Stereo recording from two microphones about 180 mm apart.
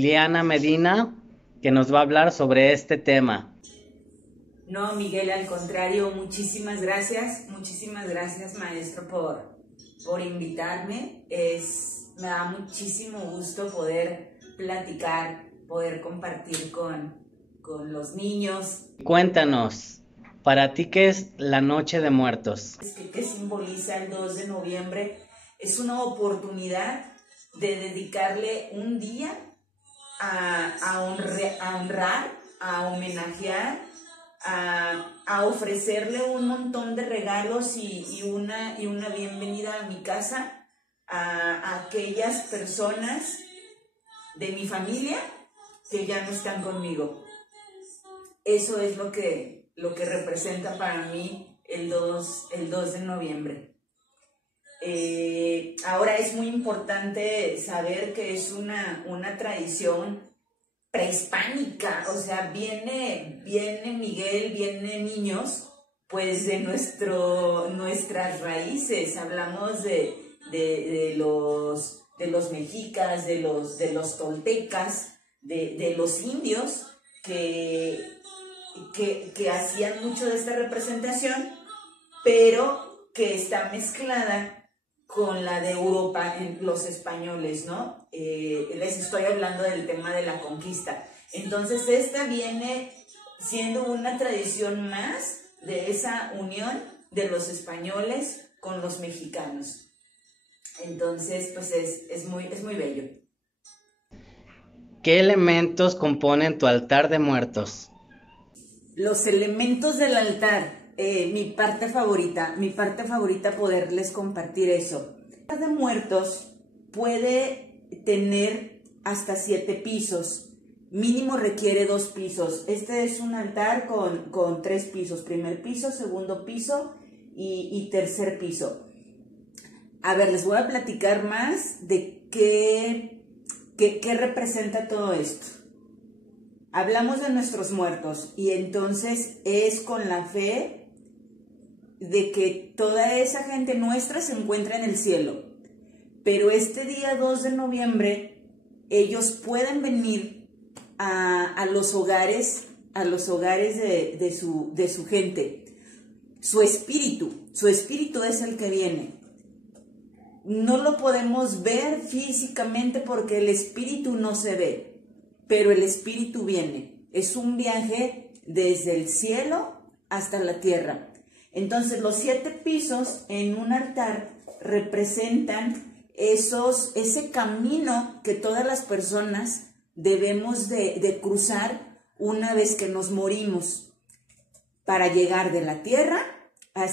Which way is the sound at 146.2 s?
15° left (ahead or behind).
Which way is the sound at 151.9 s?
15° left (ahead or behind).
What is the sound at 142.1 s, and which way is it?
A woman's voice, 15° left (ahead or behind).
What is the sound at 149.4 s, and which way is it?
A woman's voice, 20° left (ahead or behind).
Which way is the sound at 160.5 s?
15° left (ahead or behind).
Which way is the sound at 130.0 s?
15° left (ahead or behind).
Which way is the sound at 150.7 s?
15° left (ahead or behind).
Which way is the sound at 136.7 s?
15° left (ahead or behind).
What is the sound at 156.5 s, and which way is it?
A woman's voice, 20° left (ahead or behind).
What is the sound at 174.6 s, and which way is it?
A woman's voice, 15° left (ahead or behind).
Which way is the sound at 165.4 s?
15° left (ahead or behind).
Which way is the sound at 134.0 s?
15° left (ahead or behind).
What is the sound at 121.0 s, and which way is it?
A man's voice, 15° left (ahead or behind).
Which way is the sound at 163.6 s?
15° left (ahead or behind).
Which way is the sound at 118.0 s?
15° left (ahead or behind).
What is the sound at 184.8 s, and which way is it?
A woman's voice, 15° left (ahead or behind).